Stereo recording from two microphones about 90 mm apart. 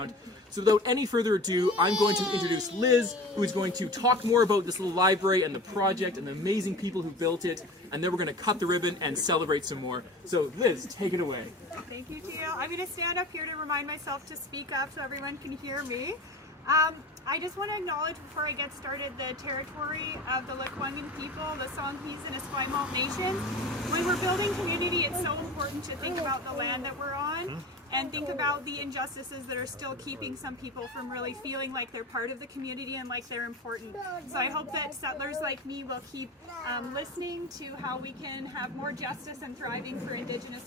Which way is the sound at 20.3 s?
45° right (ahead or behind).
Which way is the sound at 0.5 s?
45° right (ahead or behind).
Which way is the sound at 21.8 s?
50° right (ahead or behind).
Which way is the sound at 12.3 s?
30° right (ahead or behind).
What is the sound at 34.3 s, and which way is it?
A woman's voice, 45° right (ahead or behind).